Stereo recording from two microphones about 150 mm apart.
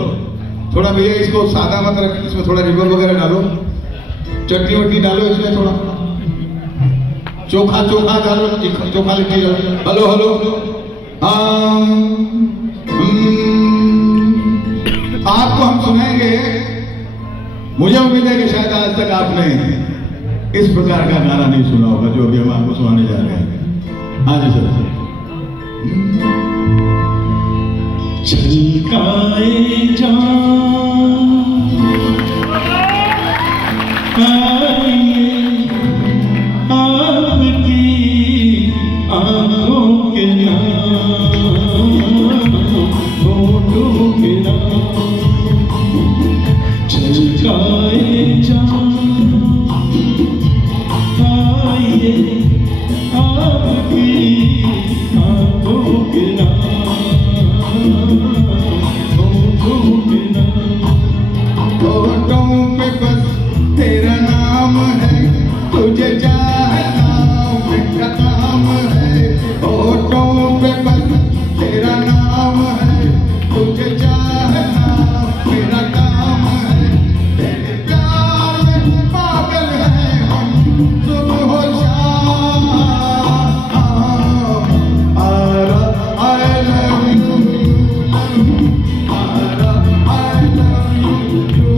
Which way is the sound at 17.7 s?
60° right (ahead or behind).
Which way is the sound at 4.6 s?
65° right (ahead or behind).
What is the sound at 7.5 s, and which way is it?
A man's voice, 65° right (ahead or behind).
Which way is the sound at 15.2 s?
65° right (ahead or behind).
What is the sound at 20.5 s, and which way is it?
A man's voice, 65° right (ahead or behind).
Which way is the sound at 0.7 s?
65° right (ahead or behind).